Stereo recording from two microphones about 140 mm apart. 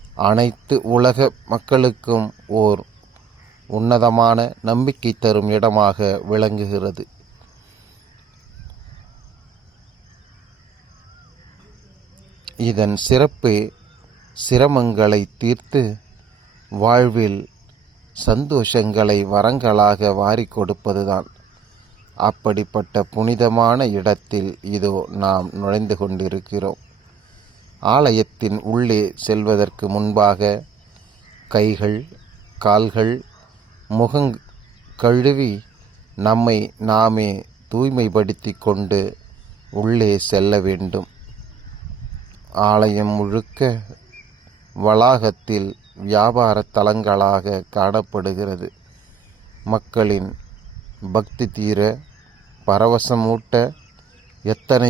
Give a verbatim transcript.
அனைத்து உலக மக்களுக்கும் ஓர் உன்னதமான நம்பிக்கை தரும் இடமாக விளங்குகிறது. இதன் சிறப்பு சிரமங்களை தீர்த்து வாழ்வில் சந்தோஷங்களை வரங்களாக வாரி கொடுப்பதுதான். அப்படிப்பட்ட புனிதமான இடத்தில் இதோ நாம் நுழைந்து கொண்டிருக்கிறோம். ஆலயத்தின் உள்ளே செல்வதற்கு முன்பாக கைகள் கால்கள் முகங் கழுவி நம்மை நாமே தூய்மைப்படுத்தி கொண்டு உள்ளே செல்ல வேண்டும். ஆலயம் முழுக்க வளாகத்தில் வியாபார தலங்களாக காணப்படுகிறது. மக்களின் பக்தி தீர பரவசமூட்ட எத்தனை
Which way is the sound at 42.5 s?
30° right (ahead or behind).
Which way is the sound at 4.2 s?
30° right (ahead or behind).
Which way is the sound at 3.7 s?
15° right (ahead or behind).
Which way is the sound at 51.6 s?
25° right (ahead or behind).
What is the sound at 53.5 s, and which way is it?
Speech, 25° right (ahead or behind).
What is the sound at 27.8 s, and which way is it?
Speech, 30° right (ahead or behind).